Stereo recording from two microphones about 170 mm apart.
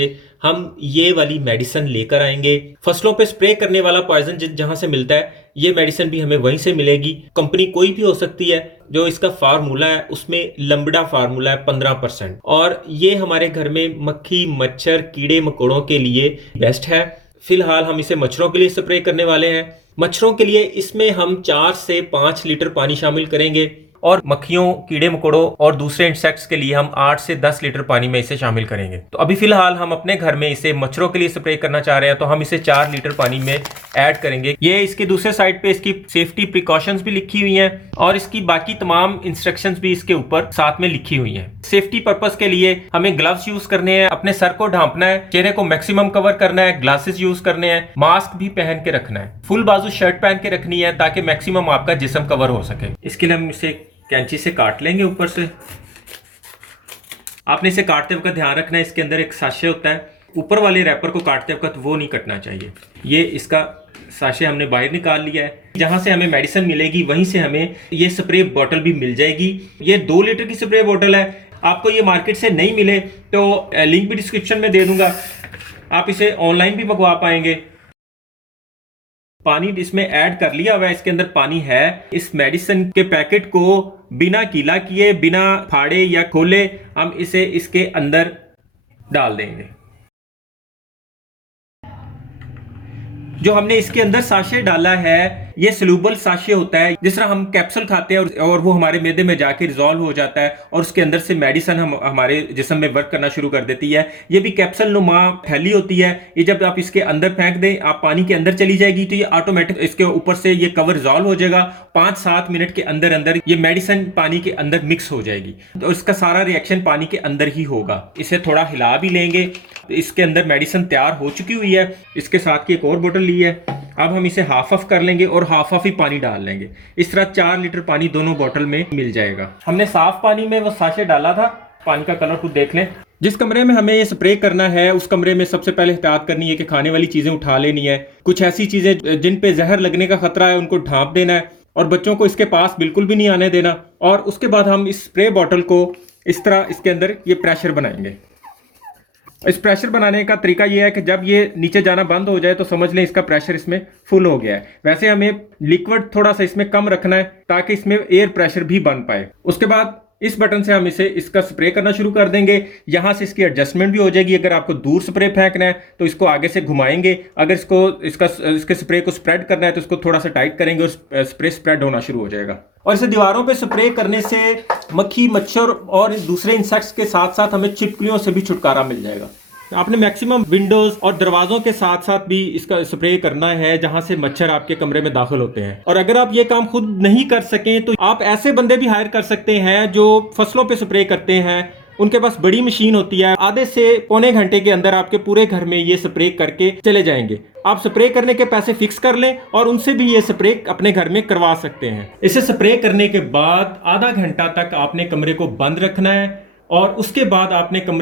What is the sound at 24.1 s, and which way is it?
Speech, centre (ahead or behind).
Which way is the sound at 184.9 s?
35° right (ahead or behind).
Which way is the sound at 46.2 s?
5° right (ahead or behind).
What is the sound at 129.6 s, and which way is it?
Speech, 45° right (ahead or behind).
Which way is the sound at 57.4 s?
75° right (ahead or behind).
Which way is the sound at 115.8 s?
65° right (ahead or behind).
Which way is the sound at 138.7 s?
55° left (ahead or behind).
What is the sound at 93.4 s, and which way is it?
Speech, 65° right (ahead or behind).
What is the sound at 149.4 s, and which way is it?
Speech, 65° left (ahead or behind).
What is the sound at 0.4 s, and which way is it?
Speech, 45° right (ahead or behind).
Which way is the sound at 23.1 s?
40° right (ahead or behind).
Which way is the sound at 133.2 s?
55° left (ahead or behind).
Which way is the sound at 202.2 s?
50° right (ahead or behind).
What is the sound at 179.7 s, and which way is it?
Speech, 35° right (ahead or behind).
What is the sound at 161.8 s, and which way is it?
A man's voice, 75° left (ahead or behind).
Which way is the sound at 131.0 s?
35° right (ahead or behind).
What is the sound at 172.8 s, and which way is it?
Speech, 25° left (ahead or behind).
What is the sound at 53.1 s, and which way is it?
Speech, 70° right (ahead or behind).